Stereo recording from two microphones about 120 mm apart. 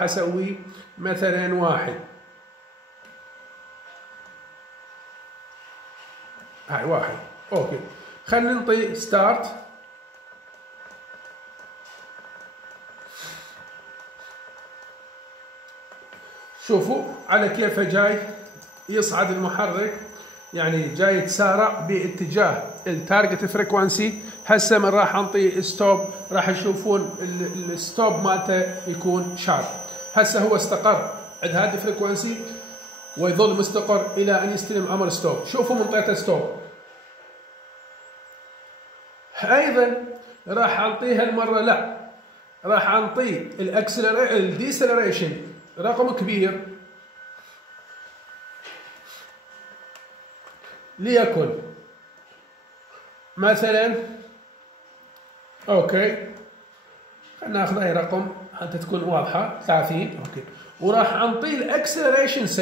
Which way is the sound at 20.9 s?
30° right (ahead or behind).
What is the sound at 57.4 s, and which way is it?
Speech, 35° right (ahead or behind).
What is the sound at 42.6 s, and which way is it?
Speech, 35° right (ahead or behind).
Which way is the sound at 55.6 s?
40° right (ahead or behind).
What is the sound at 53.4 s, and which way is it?
Speech, 35° right (ahead or behind).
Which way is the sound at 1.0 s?
40° right (ahead or behind).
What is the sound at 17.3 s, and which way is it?
Speech, 40° right (ahead or behind).